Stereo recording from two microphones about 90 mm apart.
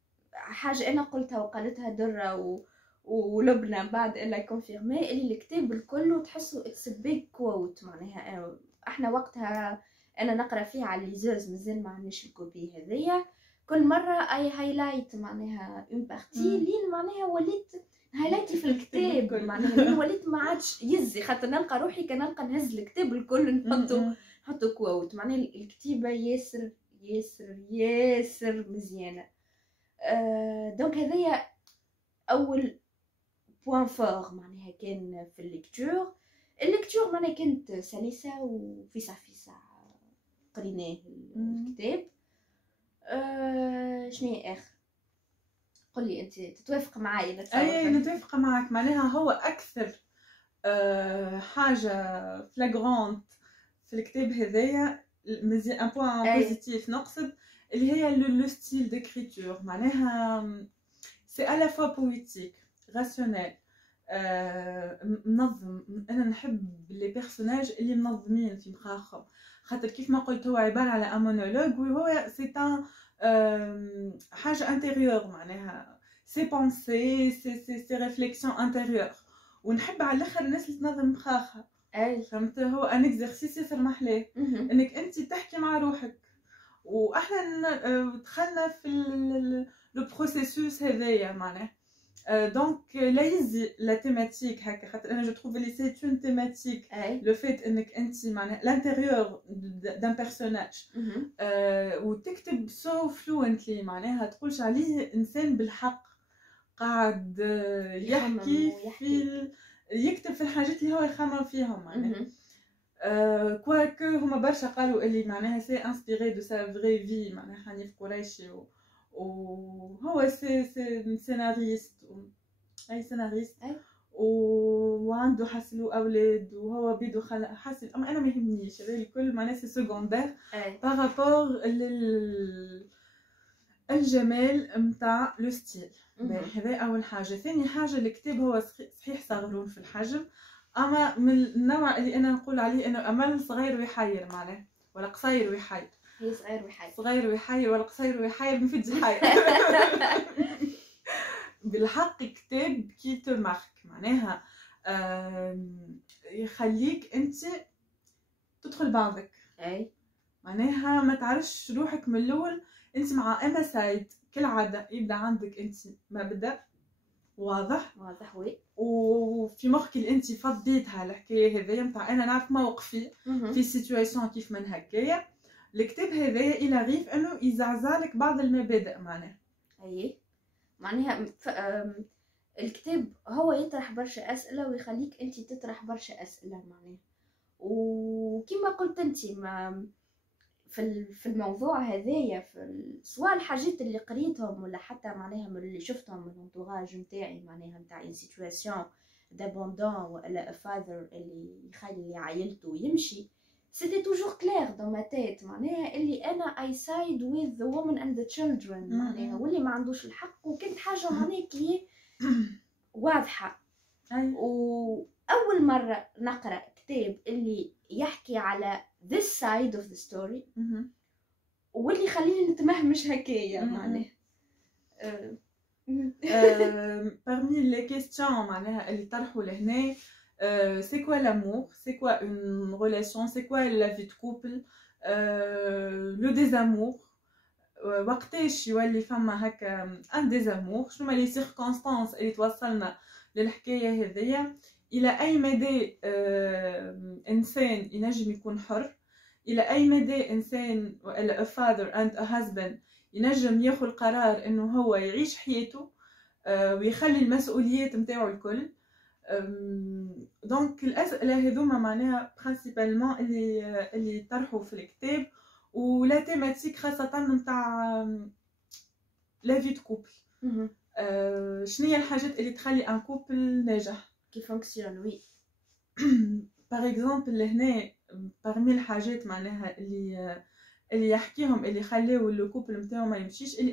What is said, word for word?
حاجه انا قلتها وقالتها دره و... ولبنى بعد الا كونفيرمي، اللي الكتاب الكل تحسوا اتس بيج كوت، معناها احنا وقتها انا نقرا فيها على ليزوز مازال ما عندناش الكوبي هذيا، كل مره اي هايلايت معناها اون بارتي لين معناها وليت هايلايتي في الكتاب، معناها لين وليت ما عادش يزي، خاطر نلقى روحي كنلقى نهز الكتاب الكل نحطو نحطو كوت، معناها الكتيبه ياسر ياسر ياسر مزيانه. أه دونك هذايا اول بوان فور معناها كان في الليكتور. الليكتور معناها كانت سلسه وفيسع فيسع قريناه الكتاب. أه شنو اخر؟ قولي انت تتوافق معايا؟ نتفق اي نتوافق معك، معناها هو اكثر أه حاجه فلاغرونت في الكتاب هذايا ان بوان بوزيتيف نقصد اللي هي لو ستيل ديكريتور، معناها سي على فوا بويتيك راسيونيل منظم. انا نحب لي بيرسوناج اللي منظمين في مخاخهم، خاطر كيف ما قلت هو عباره على ان مونولوج وهو سي ان حاجه انتيريور، معناها سي بونسي سي سي سي ريفليكسيون انتيريور، ونحب على الاخر الناس اللي تنظم مخاخها. اي فهمت، هو ان اكزرسيس ياسر محلاه انك انت تحكي مع روحك، واحنا دخلنا في لو بروسيسوس هذايا معناها. دونك لا يزي لا تيماتيك هكا، خاطر انا جو تروف لي سي اون تيماتيك لو فيت انك انت معناها لانتيريور دان بيرسوناج وتكتب سو فلوينتلي، معناها تقولش عليه انسان بالحق قاعد يحكي في يكتب في الحاجات اللي هو يخمم فيهم، معناها كواكو هما برشا قالوا اللي معناها سي انسبيري دو سا فري في، معناها حنيف قريشي وهو سي سي سيناريست اي سيناريست وعنده حسلو اولاد وهو بيدو حاسل، اما انا ما يهمنيش هذا الكل، معناها سي سكوندير بارابور لل الجمال نتاع لو ستيل. هذا اول حاجه. ثاني حاجه الكتاب هو صحيح صغرون في الحجم، اما من النوع اللي انا نقول عليه انه امل صغير ويحير، معناه ولا قصير ويحير، هي صغير ويحير صغير ويحير ولا قصير ويحير ما فيش يحير. بالحق كتاب كي تمارك، معناها يخليك انت تدخل بعضك، اي معناها ما تعرفش روحك من الاول انت مع اما سايد. كالعاده يبدا عندك انت مبدا واضح واضح وي، وفي مخك اللي انت فضيتها الحكايه هذيا نتاع انا نعرف موقفي في سيتوياسيون كيف من هكايا. الكتاب هذايا الى غيف انه يزعزع لك بعض المبادئ، معناها اي معناها الكتاب هو يطرح برشا اسئله ويخليك انت تطرح برشا اسئله، معناها وكما قلت انت ما في في الموضوع هذايا، في سواء الحاجات اللي قريتهم ولا حتى معناها من اللي شفتهم من الانتوراج نتاعي، معناها نتاع ان سيتوياسيون دابوندون ولا فاذر اللي يخلي عائلته يمشي، سيتي توجور كلير دو ما تيت، معناها اللي انا اي سايد ويز ذا وومن اند ذا تشيلدرن، معناها واللي ما عندوش الحق، وكانت حاجه معناها كلي واضحه. واول مره نقرا كتاب اللي يحكي على this side of the story واللي خليني نتمهمش هكايا، معناها parmi les questions معناها اللي طرحوا لهنا c'est quoi l'amour, c'est quoi une relation, c'est quoi la vie de couple, le désamour, وقتاش يولي فما هكا ان ديزامور، شنو هما لي سيركونستانس اللي توصلنا للحكايه هذيا، الى اي مدى انسان ينجم يكون حر، الى اي مدى انسان ولا a father and a husband ينجم ياخذ قرار انه هو يعيش حياته ويخلي المسؤوليات نتاعو الكل. دونك الاسئله هذوما معناها برينسيبالمون اللي اللي طرحوا في الكتاب، ولا تيماتيك خاصه نتاع لا في دو كوبل. شنو هي الحاجات اللي تخلي ان كوبل ناجح كي فونكسيون. وي باغ اكزومبل لهنا برمي الحاجات معناها اللي اللي يحكيهم اللي خلاو لو كوبل نتاعو ما يمشيش، اللي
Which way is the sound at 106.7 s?
35° left (ahead or behind).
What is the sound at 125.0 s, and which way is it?
Speech, 35° left (ahead or behind).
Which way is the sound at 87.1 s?
40° left (ahead or behind).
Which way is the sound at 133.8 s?
45° left (ahead or behind).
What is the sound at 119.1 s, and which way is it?
Speech, 35° left (ahead or behind).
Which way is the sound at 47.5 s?
40° left (ahead or behind).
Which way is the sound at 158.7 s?
35° left (ahead or behind).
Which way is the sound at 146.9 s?
45° left (ahead or behind).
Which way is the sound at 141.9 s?
40° left (ahead or behind).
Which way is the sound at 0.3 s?
15° right (ahead or behind).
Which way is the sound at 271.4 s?
40° left (ahead or behind).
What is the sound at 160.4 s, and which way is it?
Speech, 35° left (ahead or behind).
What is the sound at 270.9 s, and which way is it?
Humming, 40° left (ahead or behind).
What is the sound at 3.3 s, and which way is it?
A woman's voice, 15° right (ahead or behind).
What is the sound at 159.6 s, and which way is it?
Speech, 15° right (ahead or behind).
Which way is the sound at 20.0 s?
15° right (ahead or behind).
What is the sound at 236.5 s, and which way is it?
A man's voice, 40° left (ahead or behind).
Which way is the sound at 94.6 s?
35° left (ahead or behind).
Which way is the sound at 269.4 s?
40° left (ahead or behind).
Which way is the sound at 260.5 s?
40° left (ahead or behind).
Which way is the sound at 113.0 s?
35° left (ahead or behind).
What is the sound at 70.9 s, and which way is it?
Speech, 40° left (ahead or behind).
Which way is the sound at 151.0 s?
30° left (ahead or behind).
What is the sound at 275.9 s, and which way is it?
Speech, 35° left (ahead or behind).